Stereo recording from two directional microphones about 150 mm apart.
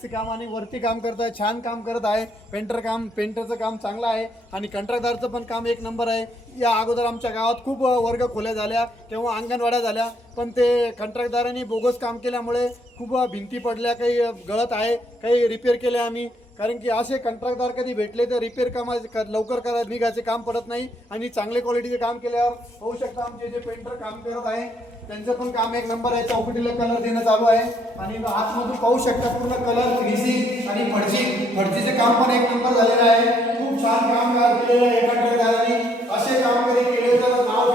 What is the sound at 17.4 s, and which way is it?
Speech, 40° left (ahead or behind).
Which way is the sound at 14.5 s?
45° left (ahead or behind).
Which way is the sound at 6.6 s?
45° left (ahead or behind).